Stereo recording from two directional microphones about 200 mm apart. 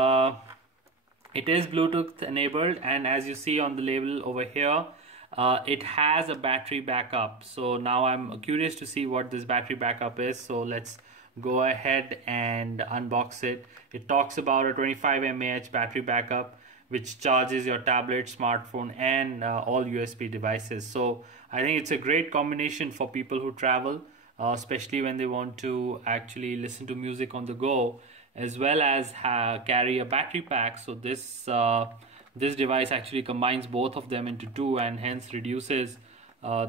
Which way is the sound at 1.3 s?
30° right (ahead or behind).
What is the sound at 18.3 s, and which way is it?
Speech, 35° right (ahead or behind).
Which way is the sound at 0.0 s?
30° right (ahead or behind).